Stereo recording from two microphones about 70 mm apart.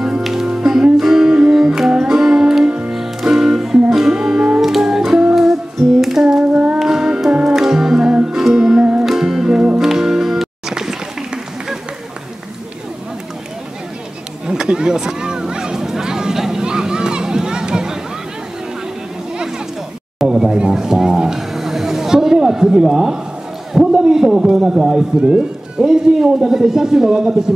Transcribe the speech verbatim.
なんかいますか。ありがとうございました。それでは次はホンダビートをこよなく愛するエンジン音だけで車種が分かってしまう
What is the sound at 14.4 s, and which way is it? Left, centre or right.
Vehicle, centre.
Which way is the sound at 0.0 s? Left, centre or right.
Centre.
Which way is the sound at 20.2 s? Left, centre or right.
Centre.